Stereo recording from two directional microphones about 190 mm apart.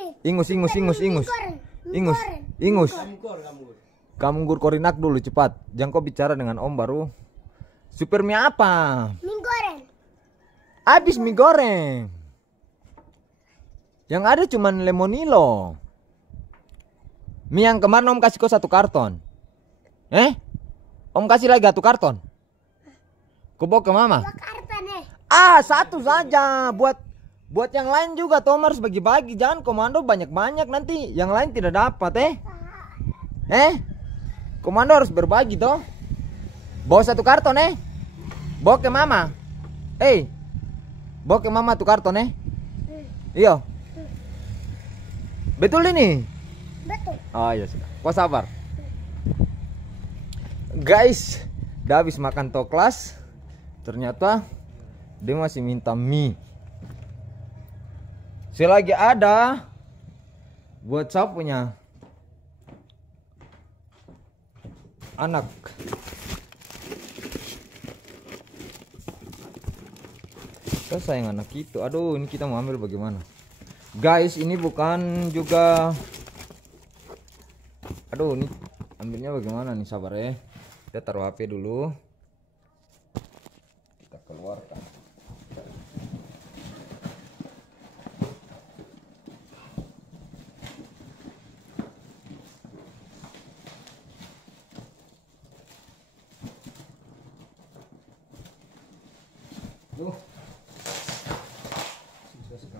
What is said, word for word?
Ingus, ingus, ingus, ingus. Ingus, ingus. Kamu nggur korinak dulu cepat. Jangan kau bicara dengan om baru. Super mie apa? Mie goreng. Habis mie goreng. Yang ada cuman lemonilo. Mie yang kemarin om kasih kau satu karton. Eh? Om kasih lagi satu karton. Kau bawa ke mama? Dua karton eh. Ah, satu saja. Buat buat yang lain juga Tom harus bagi-bagi. Jangan komando banyak-banyak nanti yang lain tidak dapat eh. Eh? Komando harus berbagi toh. Bawa satu karton eh. Bawa ke mama. Eh. Hey. Bawa ke mama tuh karton eh. Iya. Betul ini? Betul. Oh ya sudah. Kau sabar. Guys, udah habis makan toklas. Ternyata dia masih minta mie. Selagi ada buat saya punya anak. Saya sayang anak itu. Aduh, ini kita mau ambil bagaimana? Guys, ini bukan juga. Aduh, ini ambilnya bagaimana nih? Sabar ya. Kita taruh H P dulu. Kita keluarkan. Tuh.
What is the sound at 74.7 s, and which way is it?
Speech, 5° right (ahead or behind).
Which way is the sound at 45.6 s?
15° right (ahead or behind).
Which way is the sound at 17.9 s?
35° right (ahead or behind).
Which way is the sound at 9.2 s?
Centre (ahead or behind).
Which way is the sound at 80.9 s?
20° right (ahead or behind).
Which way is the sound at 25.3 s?
15° right (ahead or behind).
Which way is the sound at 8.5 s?
30° right (ahead or behind).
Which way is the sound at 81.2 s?
30° right (ahead or behind).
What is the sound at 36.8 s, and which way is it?
A woman's voice, 15° right (ahead or behind).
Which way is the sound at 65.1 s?
35° right (ahead or behind).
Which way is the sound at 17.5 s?
20° right (ahead or behind).